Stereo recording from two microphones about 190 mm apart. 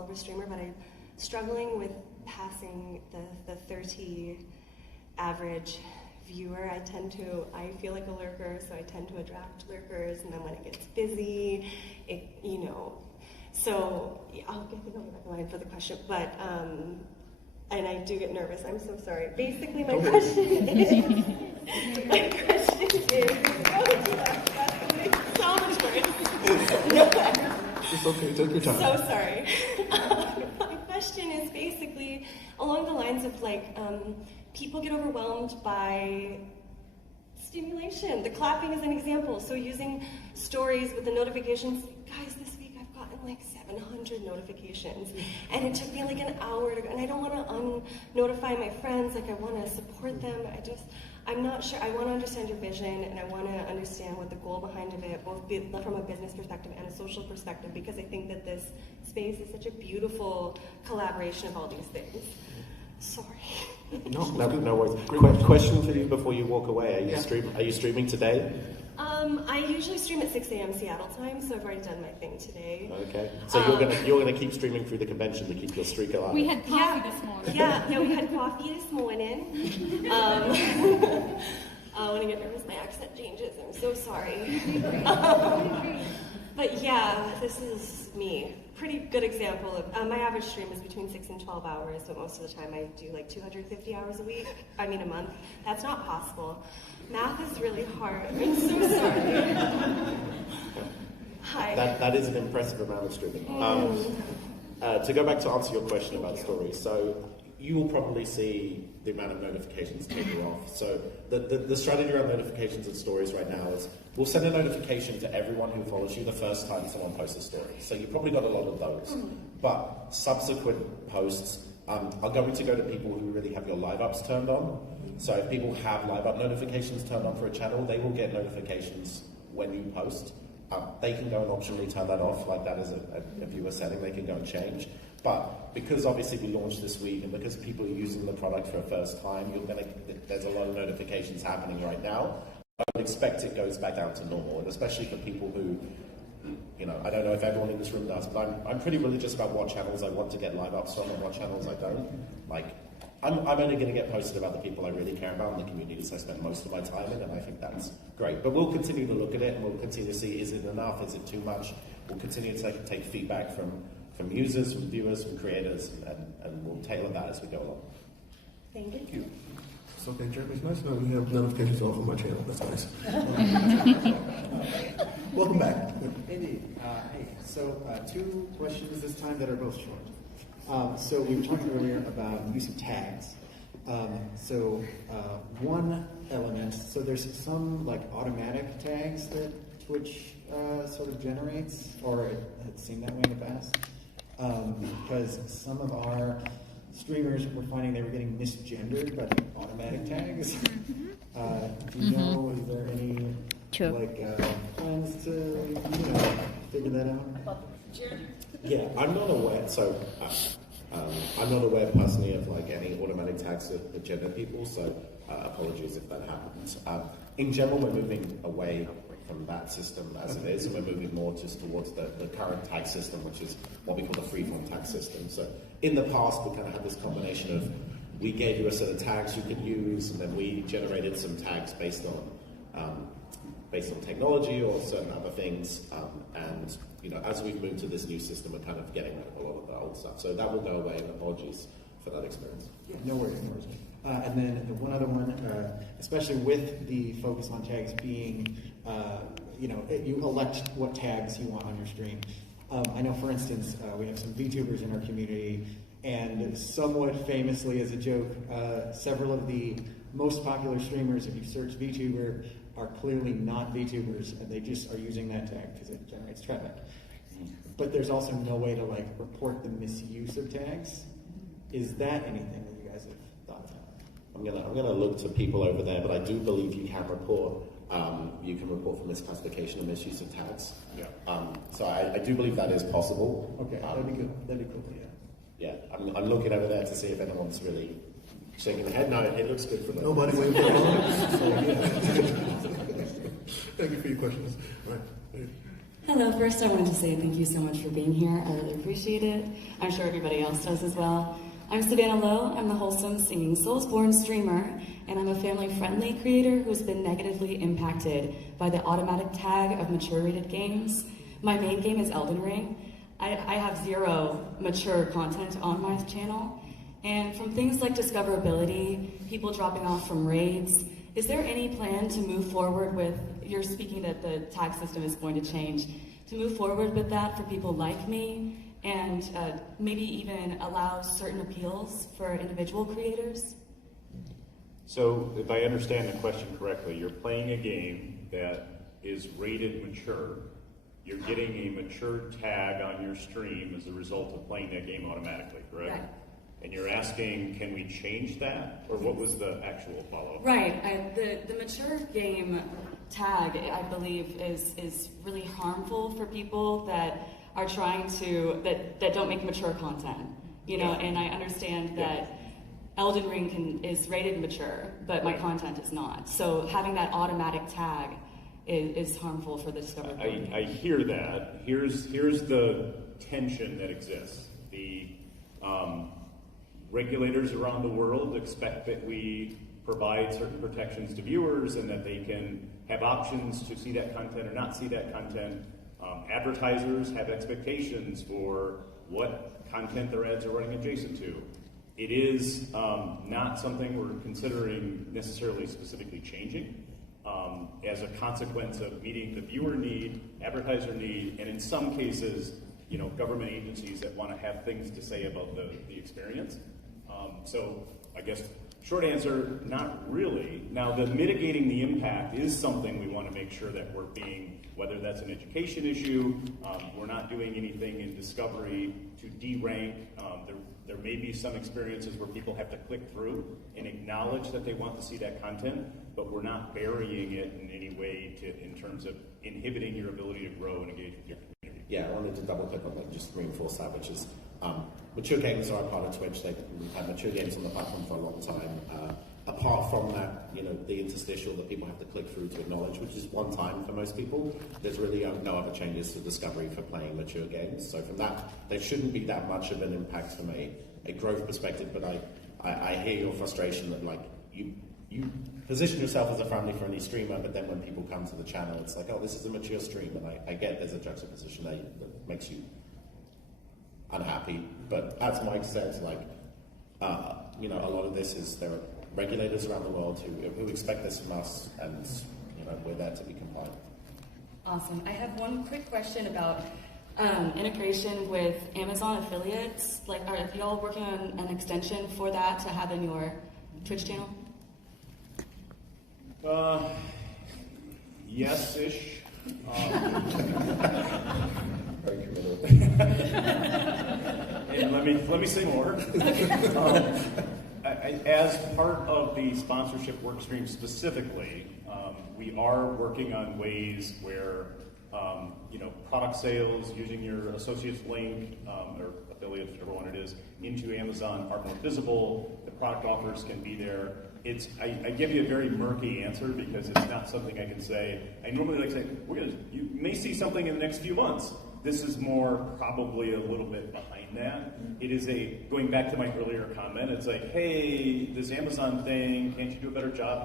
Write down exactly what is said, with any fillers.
I'm a streamer, but I'm struggling with passing the, the thirty average viewer. I tend to, I feel like a lurker, so I tend to attract lurkers, and then when it gets busy, it, you know, so yeah, I'll get the back of mind for the question, but, um, and I do get nervous, I'm so sorry. Basically, my question is, my question is, so much worse. It's okay, take your time. So sorry. My question is basically along the lines of like, um, people get overwhelmed by stimulation. The clapping is an example. So using stories with the notifications, guys, this week I've gotten like seven hundred notifications, and it took me like an hour to go, and I don't want to un-notify my friends, like I want to support them. I just, I'm not sure, I want to understand your vision, and I want to understand what the goal behind of it, both from a business perspective and a social perspective, because I think that this space is such a beautiful collaboration of all these things. Sorry. No, no, no worries. Qu question for you before you walk away. Are you, yeah. stream, are you streaming today? Um, I usually stream at six A M Seattle time, so I've already done my thing today. Okay. So um, you're gonna you're gonna keep streaming through the convention to keep your streak alive. We had coffee yeah. this morning. Yeah, yeah, we had coffee this morning. Um, uh, when I get nervous, my accent changes. I'm so sorry. Um, but yeah, this is me. Pretty good example of, uh, my average stream is between six and twelve hours, but most of the time I do like two hundred fifty hours a week, I mean a month. That's not possible. Math is really hard. I'm so sorry. Hi. That, that is an impressive amount of streaming. Mm. Um, uh, to go back to answer your question Thank about you. stories, so you will probably see the amount of notifications taking off. So the, the, the strategy around notifications and stories right now is we'll send a notification to everyone who follows you the first time someone posts a story. So you've probably got a lot of those. Mm-hmm. But subsequent posts um, are going to go to people who really have your live ups turned on. So if people have live up notifications turned on for a channel, they will get notifications when you post. Um, they can go and optionally turn that off, like that is a, a, a viewer setting they can go and change. But because obviously we launched this week and because people are using the product for the first time, you're gonna, there's a lot of notifications happening right now. I would expect it goes back down to normal, and especially for people who, you know, I don't know if everyone in this room does, but I'm, I'm pretty religious about what channels I want to get live ups from and what channels I don't. Like, I'm, I'm only going to get posted about the people I really care about and the communities I spend most of my time in, and I think that's great. But we'll continue to look at it, and we'll continue to see, is it enough, is it too much? We'll continue to take, take feedback from, from users, from viewers, from creators, and, and we'll tailor that as we go along. Thank you. Thank you. So, okay, Jeremy's nice. No, you have notifications off on my channel. That's nice. Welcome back. Indeed. Uh, hey, so uh, two questions this time that are both short. Um, so we were talking earlier about use of tags. Um, so uh, one element, so there's some like automatic tags that Twitch uh, sort of generates, or it had seemed that way in the past, um, because some of our streamers were finding they were getting misgendered by the automatic tags. Uh, do you mm-hmm. know, is there any True. like uh, plans to, you know, figure that out? Yeah, I'm not aware. So uh, um, I'm not aware personally of like any automatic tags that, that gender people. So uh, apologies if that happens. Um, in general, we're moving away from that system as it is, and we're moving more just towards the, the current tag system, which is what we call the freeform tag system. So in the past, we kind of had this combination of we gave you a set of tags you could use, and then we generated some tags based on um, based on technology or certain other things. Um, and you know, as we've moved to this new system, we're kind of getting rid of a lot of the old stuff. So that will go away, and apologies for that experience. Yeah, no worries, no worries. Uh, and then the one other one, uh, especially with the focus on tags being, uh, you know, you elect what tags you want on your stream. Um, I know, for instance, uh, we have some VTubers in our community, and somewhat famously as a joke, uh, several of the most popular streamers, if you search VTuber, are clearly not VTubers, and they just are using that tag because it generates traffic. But there's also no way to like report the misuse of tags. Is that anything that you guys have thought about? I'm gonna I'm gonna look to people over there, but I do believe you can report um, you can report for misclassification and misuse of tags. Yeah. Um, so I, I do believe that is possible. Okay, um, that'd be good. That'd be cool. Yeah. Yeah. I'm I'm looking over there to see if anyone's really shaking their head. No, it looks good for them. Nobody waved their arms. So yeah. Thank you for your questions. All right. Hello, first I wanted to say thank you so much for being here. I really appreciate it. I'm sure everybody else does as well. I'm Savannah Lowe. I'm the wholesome singing Soulsborne streamer, and I'm a family-friendly creator who's been negatively impacted by the automatic tag of mature-rated games. My main game is Elden Ring. I, I have zero mature content on my channel, and from things like discoverability, people dropping off from raids, is there any plan to move forward with, you're speaking that the tag system is going to change, to move forward with that for people like me, and uh, maybe even allow certain appeals for individual creators? So if I understand the question correctly, you're playing a game that is rated mature. You're getting a mature tag on your stream as a result of playing that game automatically, correct? Right. And you're asking, can we change that? Or what was the actual follow-up? Right. I, the, the mature game tag, I believe, is, is really harmful for people that are trying to, that, that don't make mature content, you know, yeah. And I understand that yeah. Elden Ring can, is rated mature, but my content is not. So having that automatic tag is, is harmful for the discoverability. I, I hear that. Here's, here's the tension that exists. The um, regulators around the world expect that we provide certain protections to viewers and that they can have options to see that content or not see that content. Um, advertisers have expectations for what content their ads are running adjacent to. It is um, not something we're considering necessarily specifically changing um, as a consequence of meeting the viewer need, advertiser need, and in some cases, you know, government agencies that want to have things to say about the, the experience. Um, so I guess short answer, not really. Now, the mitigating the impact is something we want to make sure that we're being, whether that's an education issue, um, we're not doing anything in discovery to de-rank. Um, there, there may be some experiences where people have to click through and acknowledge that they want to see that content, but we're not burying it in any way to, in terms of inhibiting your ability to grow and engage with your community. Yeah, I wanted to double click on that, just to reinforce that, which is um, mature games are a part of Twitch. They've had mature games on the platform for a long time. Uh, apart from that, you know, the interstitial that people have to click through to acknowledge, which is one time for most people, there's really um, no other changes to discovery for playing mature games. So from that, there shouldn't be that much of an impact from a, a growth perspective, but I, I, I hear your frustration that, like, you you position yourself as a family-friendly streamer, but then when people come to the channel, it's like, oh, this is a mature stream, and I, I get there's a juxtaposition there that makes you unhappy. But as Mike said, like, uh, you know, a lot of this is there are regulators around the world who, who expect this from us, and you know, we're there to be compliant. Awesome. I have one quick question about um, integration with Amazon affiliates. Like, are y'all working on an extension for that to have in your Twitch channel? Uh, yes-ish. Um, Very committed. And let me let me say more. um, I, as part of the sponsorship workstream specifically, um, we are working on ways where um, you know, product sales using your associates link um, or affiliate, whichever one it is, into Amazon are more visible. The product offers can be there. It's, I, I give you a very murky answer because it's not something I can say. I normally like to say, we're gonna, you may see something in the next few months. This is more probably a little bit behind that. It is a, going back to my earlier comment, it's like, hey, this Amazon thing, can't you do a better job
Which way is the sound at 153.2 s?
55° right (ahead or behind).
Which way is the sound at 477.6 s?
25° right (ahead or behind).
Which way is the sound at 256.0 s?
40° right (ahead or behind).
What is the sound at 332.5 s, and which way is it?
A man's voice, 10° right (ahead or behind).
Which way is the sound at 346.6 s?
55° right (ahead or behind).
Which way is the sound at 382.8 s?
55° right (ahead or behind).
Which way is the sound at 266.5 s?
40° right (ahead or behind).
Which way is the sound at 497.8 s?
55° right (ahead or behind).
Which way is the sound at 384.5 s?
55° right (ahead or behind).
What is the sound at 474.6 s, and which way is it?
A man's voice, 55° right (ahead or behind).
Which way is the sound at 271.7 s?
40° right (ahead or behind).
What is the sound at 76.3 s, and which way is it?
A woman's voice, 35° left (ahead or behind).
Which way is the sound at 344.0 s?
55° right (ahead or behind).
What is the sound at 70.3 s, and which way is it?
A man's voice, 15° right (ahead or behind).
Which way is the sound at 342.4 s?
55° right (ahead or behind).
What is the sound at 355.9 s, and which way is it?
A woman's voice, 5° right (ahead or behind).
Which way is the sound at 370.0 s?
5° right (ahead or behind).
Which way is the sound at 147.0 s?
55° right (ahead or behind).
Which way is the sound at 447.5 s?
55° right (ahead or behind).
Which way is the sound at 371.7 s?
55° right (ahead or behind).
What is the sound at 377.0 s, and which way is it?
A man's voice, 55° right (ahead or behind).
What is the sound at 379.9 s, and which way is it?
A man's voice, 55° right (ahead or behind).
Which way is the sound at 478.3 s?
5° right (ahead or behind).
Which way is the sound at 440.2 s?
55° right (ahead or behind).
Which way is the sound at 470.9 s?
55° right (ahead or behind).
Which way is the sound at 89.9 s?
Centre (ahead or behind).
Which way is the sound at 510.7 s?
60° right (ahead or behind).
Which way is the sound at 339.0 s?
55° right (ahead or behind).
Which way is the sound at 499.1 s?
55° right (ahead or behind).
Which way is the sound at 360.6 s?
5° right (ahead or behind).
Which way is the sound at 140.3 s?
55° right (ahead or behind).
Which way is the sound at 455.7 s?
55° right (ahead or behind).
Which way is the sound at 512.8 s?
55° right (ahead or behind).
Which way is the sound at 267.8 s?
45° right (ahead or behind).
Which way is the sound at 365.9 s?
5° right (ahead or behind).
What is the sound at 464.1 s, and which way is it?
A man's voice, 55° right (ahead or behind).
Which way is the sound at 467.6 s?
55° right (ahead or behind).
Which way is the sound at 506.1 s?
55° right (ahead or behind).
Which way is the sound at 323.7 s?
10° right (ahead or behind).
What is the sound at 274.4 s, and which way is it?
A man's voice, 40° right (ahead or behind).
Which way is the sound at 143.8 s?
55° right (ahead or behind).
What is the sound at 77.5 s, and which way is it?
A man's voice, 10° right (ahead or behind).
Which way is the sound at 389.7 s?
55° right (ahead or behind).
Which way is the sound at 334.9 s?
10° right (ahead or behind).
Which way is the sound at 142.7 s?
60° right (ahead or behind).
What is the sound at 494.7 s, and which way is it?
A man's voice, 55° right (ahead or behind).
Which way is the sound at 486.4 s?
55° right (ahead or behind).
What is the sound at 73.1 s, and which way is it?
A man's voice, 10° right (ahead or behind).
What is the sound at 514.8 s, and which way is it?
A man's voice, 55° right (ahead or behind).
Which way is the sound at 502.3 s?
55° right (ahead or behind).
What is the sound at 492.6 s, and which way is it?
Speech, 60° right (ahead or behind).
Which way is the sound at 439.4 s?
55° right (ahead or behind).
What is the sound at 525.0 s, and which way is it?
A man's voice, 55° right (ahead or behind).